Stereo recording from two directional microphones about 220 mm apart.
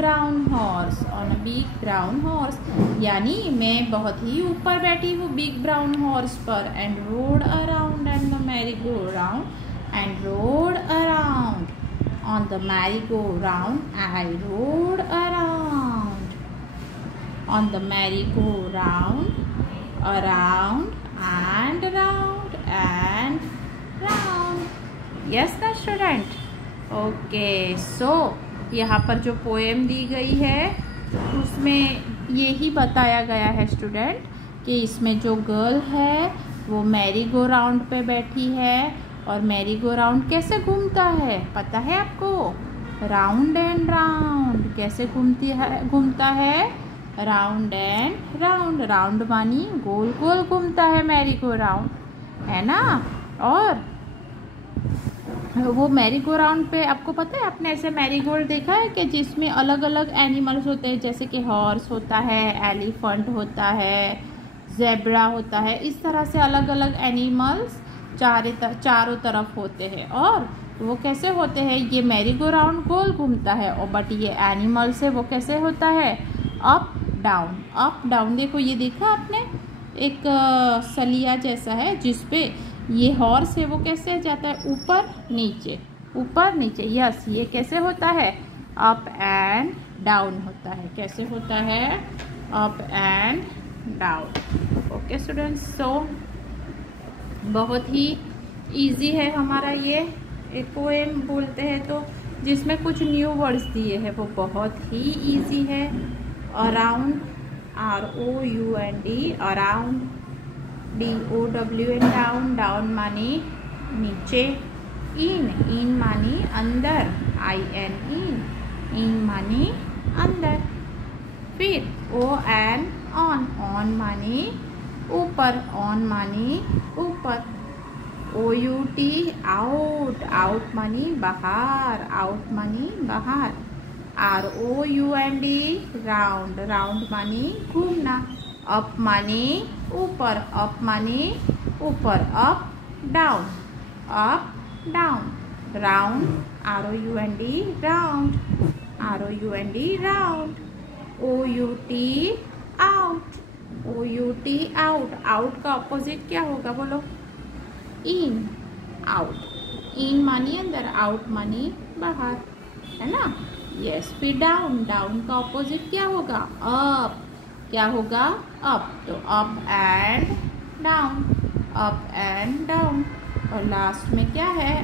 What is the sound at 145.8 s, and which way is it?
A woman's voice, 10° right (ahead or behind).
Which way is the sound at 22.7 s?
20° right (ahead or behind).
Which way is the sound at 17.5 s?
20° right (ahead or behind).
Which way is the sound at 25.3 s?
10° right (ahead or behind).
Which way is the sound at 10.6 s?
15° right (ahead or behind).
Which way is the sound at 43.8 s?
15° right (ahead or behind).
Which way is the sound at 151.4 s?
10° right (ahead or behind).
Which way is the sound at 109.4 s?
10° right (ahead or behind).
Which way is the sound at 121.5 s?
Centre (ahead or behind).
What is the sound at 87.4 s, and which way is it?
A woman's voice, 15° right (ahead or behind).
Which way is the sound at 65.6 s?
15° right (ahead or behind).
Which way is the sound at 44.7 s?
15° right (ahead or behind).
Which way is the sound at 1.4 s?
15° right (ahead or behind).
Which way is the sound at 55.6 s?
15° right (ahead or behind).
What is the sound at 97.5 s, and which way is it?
A woman's voice, 5° right (ahead or behind).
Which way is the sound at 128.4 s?
15° right (ahead or behind).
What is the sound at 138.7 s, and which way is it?
A woman's voice, 10° right (ahead or behind).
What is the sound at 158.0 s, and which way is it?
A child's voice, 15° right (ahead or behind).